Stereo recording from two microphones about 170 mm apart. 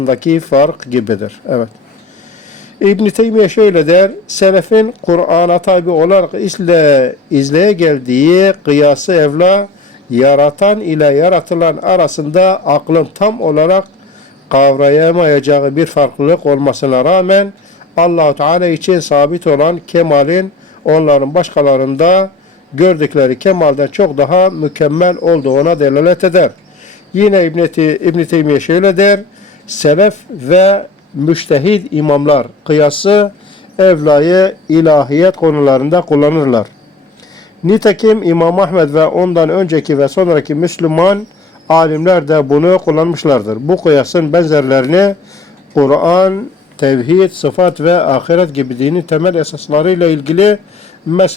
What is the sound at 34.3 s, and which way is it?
A man's voice, 25° left (ahead or behind).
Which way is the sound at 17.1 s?
45° left (ahead or behind).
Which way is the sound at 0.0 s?
45° left (ahead or behind).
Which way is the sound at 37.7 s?
20° left (ahead or behind).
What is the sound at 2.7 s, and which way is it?
Speech, 45° left (ahead or behind).